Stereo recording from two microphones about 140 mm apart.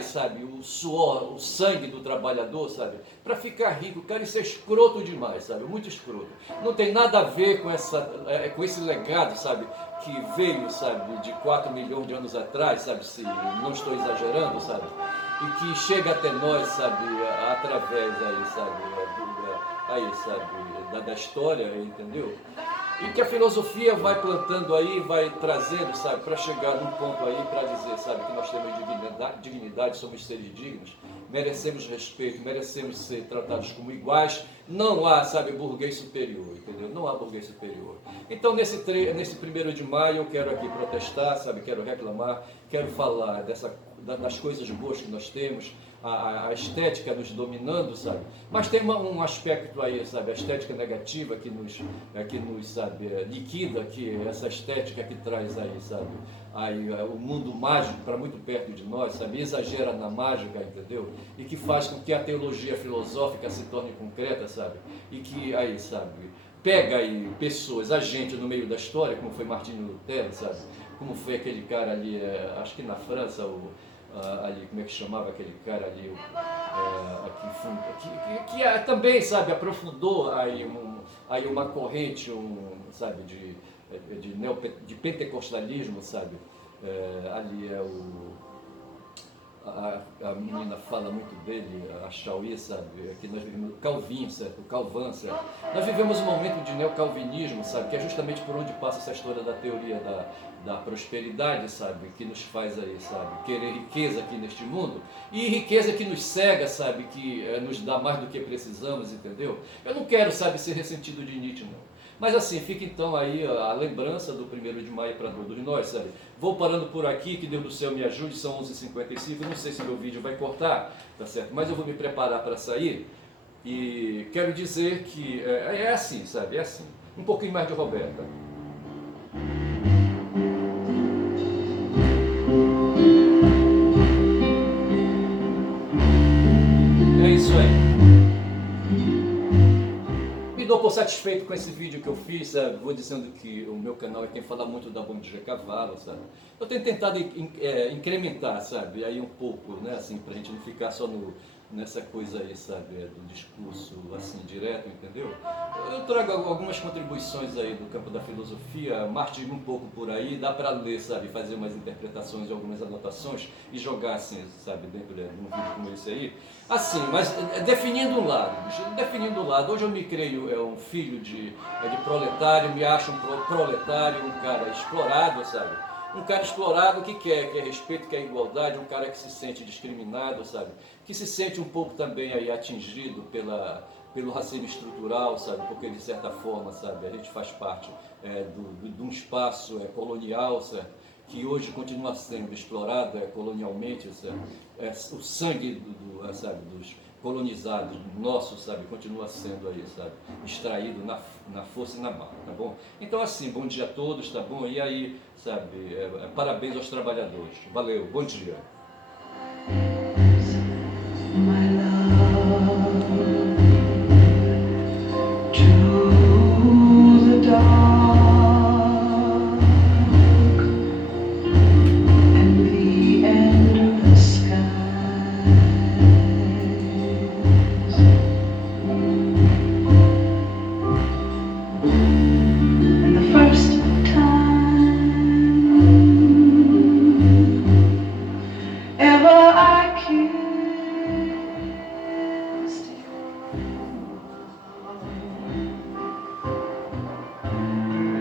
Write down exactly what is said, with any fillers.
sabe, o suor, o sangue do trabalhador, sabe, para ficar rico. Cara, isso é escroto demais, sabe, muito escroto. Não tem nada a ver com, essa, é, com esse legado, sabe, que veio, sabe, de quatro milhões de anos atrás, sabe, se não estou exagerando, sabe, e que chega até nós, sabe, através aí, sabe, do, aí, sabe, da, da história, entendeu? E que a filosofia vai plantando aí, vai trazendo, sabe, para chegar num ponto aí, para dizer, sabe, que nós temos dignidade, dignidade, somos seres dignos, merecemos respeito, merecemos ser tratados como iguais, não há, sabe, burguês superior, entendeu? Não há burguês superior. Então, nesse, tre- nesse primeiro de maio, eu quero aqui protestar, sabe, quero reclamar, quero falar dessa, das coisas boas que nós temos, a, a estética nos dominando, sabe? Mas tem uma, um aspecto aí, sabe? A estética negativa que nos, que nos sabe, liquida, que essa estética que traz aí, sabe? Aí, o mundo mágico para muito perto de nós, sabe? Exagera na mágica, entendeu? E que faz com que a teologia filosófica se torne concreta, sabe? E que aí, sabe? Pega aí pessoas, a gente no meio da história, como foi Martinho Lutero, sabe? Como foi aquele cara ali, é, acho que na França, o Uh, ali, como é que chamava aquele cara ali, uh, aqui, que, que, que uh, também, sabe, aprofundou aí, um, aí uma corrente, um, sabe, de, de, neope, de pentecostalismo, sabe, uh, ali é o, a, a menina fala muito dele, a Chauí, sabe, que nós vivemos, Calvin, certo, o Calvin, certo, nós vivemos um momento de neocalvinismo, sabe, que é justamente por onde passa essa história da teoria da da prosperidade, sabe, que nos faz aí, sabe, querer riqueza aqui neste mundo, e riqueza que nos cega, sabe, que é, nos dá mais do que precisamos, entendeu? Eu não quero, sabe, ser ressentido de Nietzsche, não. Mas assim, fica então aí a lembrança do primeiro de maio para todos nós, sabe? Vou parando por aqui, que Deus do céu me ajude, são onze e cinquenta e cinco, não sei se meu vídeo vai cortar, tá certo? Mas eu vou me preparar para sair, e quero dizer que é, é assim, sabe, é assim. Um pouquinho mais de Roberta. É isso aí. Me dou por satisfeito com esse vídeo que eu fiz, sabe? Vou dizendo que o meu canal é quem fala muito da Bom Dia Cavalo, sabe? Eu tenho tentado é, incrementar, sabe? Aí um pouco, né? Assim, pra gente não ficar só no, nessa coisa aí, sabe? Do discurso assim, direto, entendeu? Eu trago algumas contribuições aí do campo da filosofia, martilho um pouco por aí, dá para ler, sabe? Fazer umas interpretações e algumas anotações e jogar assim, sabe? Dentro de um vídeo como esse aí. Assim, mas definindo um lado, bicho, definindo um lado. Hoje eu me creio é um filho de, é de proletário, me acho um proletário, um cara explorado, sabe? Um cara explorado que quer, quer respeito, quer igualdade, um cara que se sente discriminado, sabe? Que se sente um pouco também aí atingido pela, pelo racismo estrutural, sabe? Porque de certa forma, sabe, a gente faz parte é, do, do, de um espaço é, colonial, certo? Que hoje continua sendo explorado é, colonialmente, certo? É, o sangue do, do, sabe, dos colonizados nossos, sabe, continua sendo aí, sabe, extraído na, na força e na barra, tá bom? Então assim, bom dia a todos, tá bom? E aí, sabe, é, é, parabéns aos trabalhadores. Valeu, bom dia.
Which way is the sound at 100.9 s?
45° right (ahead or behind).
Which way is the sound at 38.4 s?
45° right (ahead or behind).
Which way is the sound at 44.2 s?
45° right (ahead or behind).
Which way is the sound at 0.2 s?
45° right (ahead or behind).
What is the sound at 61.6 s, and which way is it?
A man's voice, 45° right (ahead or behind).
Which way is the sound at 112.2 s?
45° right (ahead or behind).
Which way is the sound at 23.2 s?
45° right (ahead or behind).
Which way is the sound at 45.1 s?
45° right (ahead or behind).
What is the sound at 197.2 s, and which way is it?
A man's voice, 40° right (ahead or behind).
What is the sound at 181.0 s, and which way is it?
Speech, 40° right (ahead or behind).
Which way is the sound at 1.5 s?
45° right (ahead or behind).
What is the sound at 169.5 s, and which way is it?
A man's voice, 40° right (ahead or behind).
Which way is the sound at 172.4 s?
40° right (ahead or behind).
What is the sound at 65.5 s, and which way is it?
A man's voice, 45° right (ahead or behind).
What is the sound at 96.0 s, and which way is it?
Speech, 45° right (ahead or behind).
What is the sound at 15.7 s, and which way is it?
A man's voice, 45° right (ahead or behind).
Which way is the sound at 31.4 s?
45° right (ahead or behind).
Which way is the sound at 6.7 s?
45° right (ahead or behind).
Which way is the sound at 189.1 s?
40° right (ahead or behind).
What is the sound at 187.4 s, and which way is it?
Speech, 40° right (ahead or behind).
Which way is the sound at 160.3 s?
40° right (ahead or behind).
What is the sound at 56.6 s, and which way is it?
A man's voice, 45° right (ahead or behind).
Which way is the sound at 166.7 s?
40° right (ahead or behind).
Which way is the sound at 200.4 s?
40° right (ahead or behind).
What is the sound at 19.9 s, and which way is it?
A man's voice, 45° right (ahead or behind).